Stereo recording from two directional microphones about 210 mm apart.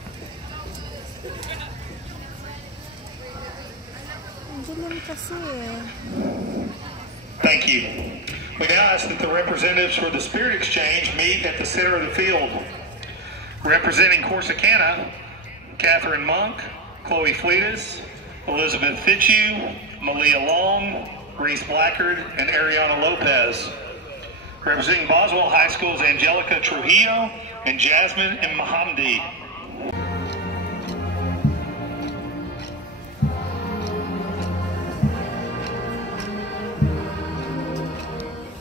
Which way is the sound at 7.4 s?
55° right (ahead or behind).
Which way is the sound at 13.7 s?
50° right (ahead or behind).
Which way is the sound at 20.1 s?
45° right (ahead or behind).